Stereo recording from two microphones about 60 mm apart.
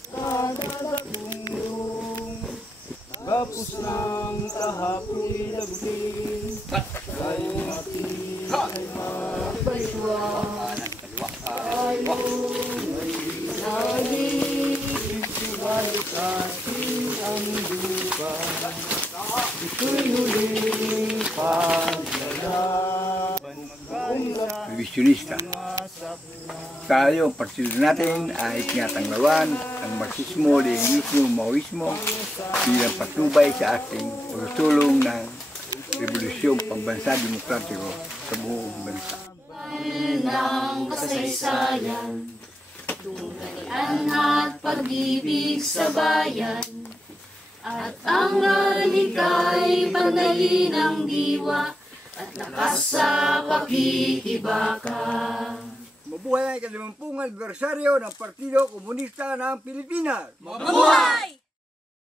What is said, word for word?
Kadadakungdung gapos ng kahapoy lagutin kay mati ay magbaywan tayo ay nagiging subalit ating ang lupa ito'y huling paglalaban revisionista. Tayo, partido natin ay tinatanglawan ang Marxismo, Leninismo, Maoismo bilang patnubay sa ating pagsulong ng revolusyon pambansa demokratiko sa buong bansa. Ng kasaysayan, tunay at pag-ibig sa bayan, at ang lalikay panali ng diwa at lakas sa pakikibaka. Mabuhay ang ikalimampung anibersaryo ng Partido Komunista ng Pilipinas! Mabuhay!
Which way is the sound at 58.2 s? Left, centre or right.
Right.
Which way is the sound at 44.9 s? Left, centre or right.
Centre.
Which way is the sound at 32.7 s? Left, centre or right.
Left.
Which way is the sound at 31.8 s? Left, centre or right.
Left.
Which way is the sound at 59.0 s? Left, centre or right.
Right.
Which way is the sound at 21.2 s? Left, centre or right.
Centre.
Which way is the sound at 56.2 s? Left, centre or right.
Centre.